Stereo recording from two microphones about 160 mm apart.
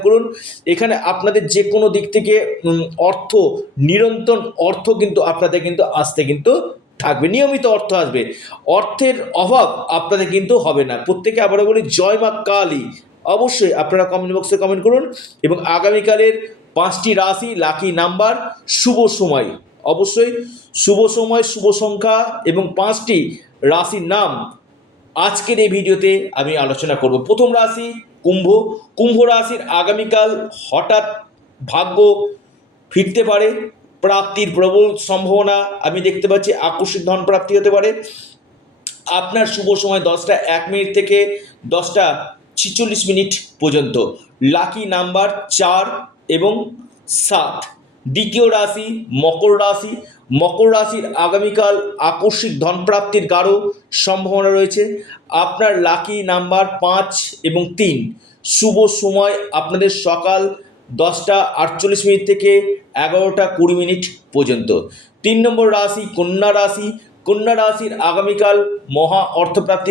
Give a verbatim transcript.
করুন। এখানে আপনাদের যে কোনো দিক থেকে অর্থ, নিরন্তর অর্থ কিন্তু আপনাদের কিন্তু আসতে কিন্তু থাকবে, নিয়মিত অর্থ আসবে, অর্থের অভাব আপনাদের কিন্তু হবে না। প্রত্যেকে আবারও বলি জয় মা কালী। অবশ্যই আপনারা কমেন্ট বক্সে কমেন্ট করুন এবং আগামীকালের পাঁচটি রাশি, লাকি নাম্বার, শুভ সময়, অবশ্যই শুভ সময়, শুভ সংখ্যা এবং পাঁচটি রাশির নাম আজকের এই ভিডিওতে আমি আলোচনা করব। প্রথম রাশি কুম্ভ। কুম্ভ রাশির আগামীকাল হঠাৎ ভাগ্য ফিরতে পারে, প্রাপ্তির প্রবল সম্ভাবনা আমি দেখতে পাচ্ছি, আকস্মিক ধন প্রাপ্তি হতে পারে। আপনার শুভ সময় দশটা এক মিনিট থেকে দশটা ছিচল্লিশ মিনিট পর্যন্ত। লাকি নাম্বার চার এবং সাত। দ্বিতীয় রাশি মকর রাশি। মকর রাশির আগামীকাল আকস্মিক ধনপ্রাপ্তির গাঢ় সম্ভাবনা রয়েছে। আপনার লাকি নাম্বার পাঁচ এবং তিন। শুভ সময় আপনাদের সকাল দশটা আটচল্লিশ মিনিট থেকে এগারোটা কুড়ি মিনিট পর্যন্ত। তিন নম্বর রাশি কন্যা রাশি। কন্যা রাশির আগামীকাল মহা অর্থপ্রাপ্তি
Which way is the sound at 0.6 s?
35° left (ahead or behind).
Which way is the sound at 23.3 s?
30° left (ahead or behind).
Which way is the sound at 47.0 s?
40° left (ahead or behind).